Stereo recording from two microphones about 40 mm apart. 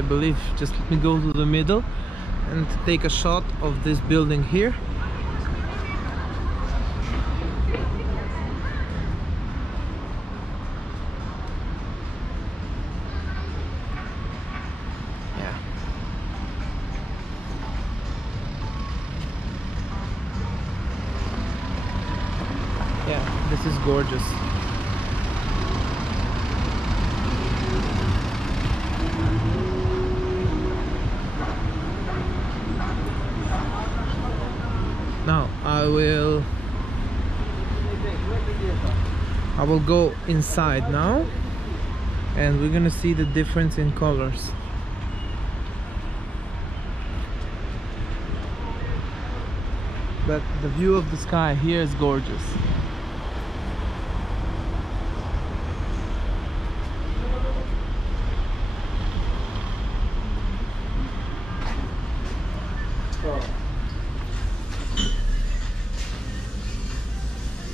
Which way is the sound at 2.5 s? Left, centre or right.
Right.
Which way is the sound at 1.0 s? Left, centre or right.
Left.